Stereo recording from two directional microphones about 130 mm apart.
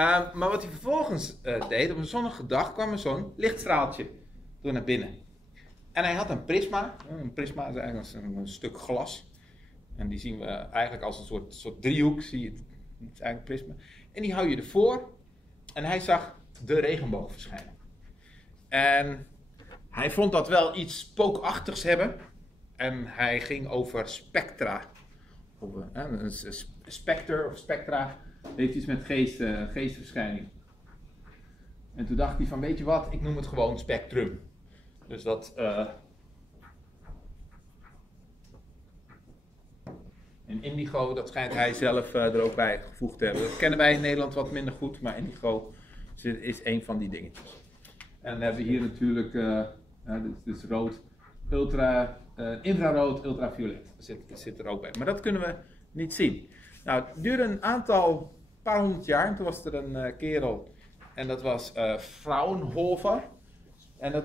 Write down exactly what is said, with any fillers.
Uh, maar wat hij vervolgens uh, deed, op een zonnige dag kwam er zo'n lichtstraaltje door naar binnen. En hij had een prisma. Een prisma is eigenlijk een, een stuk glas. En die zien we eigenlijk als een soort, soort driehoek, zie je het. Het is eigenlijk een prisma. En die hou je ervoor. En hij zag de regenboog verschijnen. En hij vond dat wel iets spookachtigs hebben. En hij ging over spectra. Over, hè, een specter of spectra heeft iets met geest, uh, geestverschijning. En toen dacht hij van, weet je wat, ik noem het gewoon spectrum. Dus dat... Uh, en indigo, dat schijnt hij zelf uh, er ook bij gevoegd te hebben. Dat kennen wij in Nederland wat minder goed, maar indigo is een van die dingetjes. En dan hebben we hier natuurlijk, uh, uh, dit is rood, ultra, uh, infrarood, ultraviolet. Dat zit, dat zit er ook bij. Maar dat kunnen we niet zien. Nou, het duurde een aantal, paar honderd jaar. En toen was er een uh, kerel, en dat was uh, Fraunhofer.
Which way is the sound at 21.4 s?
Centre (ahead or behind).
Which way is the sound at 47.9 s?
5° left (ahead or behind).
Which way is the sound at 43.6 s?
5° left (ahead or behind).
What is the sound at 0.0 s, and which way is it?
Speech, 10° right (ahead or behind).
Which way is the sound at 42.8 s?
20° left (ahead or behind).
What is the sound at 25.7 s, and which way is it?
Speech, 15° left (ahead or behind).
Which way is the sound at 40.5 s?
5° right (ahead or behind).